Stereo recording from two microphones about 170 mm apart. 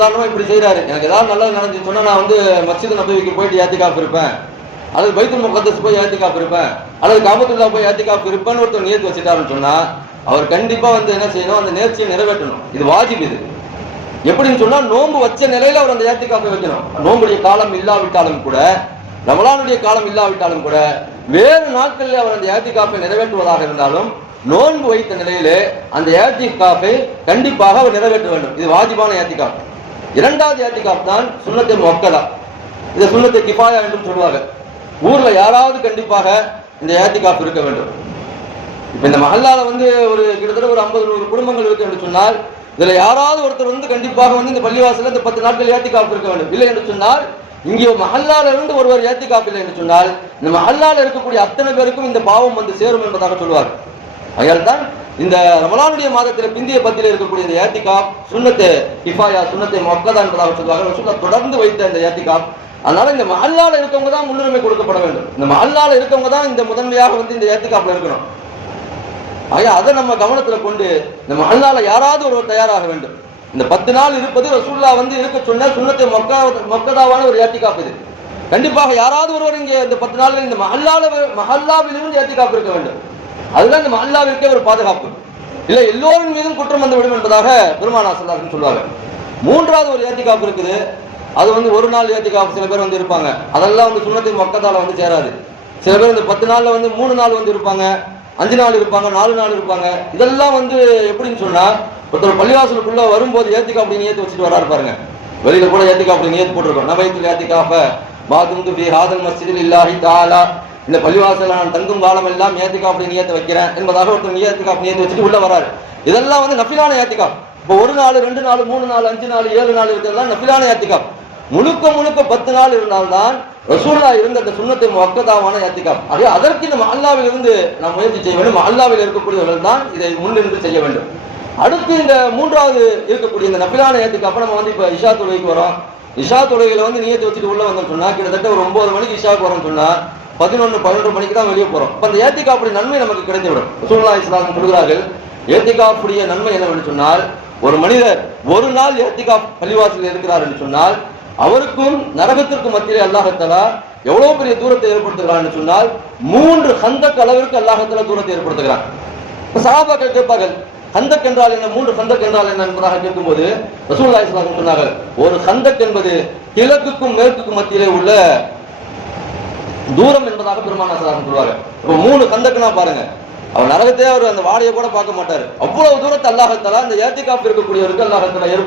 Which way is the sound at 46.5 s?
30° left (ahead or behind).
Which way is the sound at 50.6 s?
30° left (ahead or behind).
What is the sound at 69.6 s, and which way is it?
A man's voice, 30° left (ahead or behind).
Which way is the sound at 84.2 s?
35° left (ahead or behind).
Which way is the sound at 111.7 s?
30° left (ahead or behind).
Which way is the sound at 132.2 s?
35° left (ahead or behind).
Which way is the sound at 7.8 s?
30° left (ahead or behind).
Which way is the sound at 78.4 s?
30° left (ahead or behind).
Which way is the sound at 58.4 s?
30° left (ahead or behind).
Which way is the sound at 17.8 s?
35° left (ahead or behind).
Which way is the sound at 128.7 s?
30° left (ahead or behind).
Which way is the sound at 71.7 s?
35° left (ahead or behind).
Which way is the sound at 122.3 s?
35° left (ahead or behind).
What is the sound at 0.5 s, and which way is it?
A man's voice, 35° left (ahead or behind).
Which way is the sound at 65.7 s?
30° left (ahead or behind).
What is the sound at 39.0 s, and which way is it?
A man's voice, 30° left (ahead or behind).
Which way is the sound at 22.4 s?
30° left (ahead or behind).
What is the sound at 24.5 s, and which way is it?
A man's voice, 30° left (ahead or behind).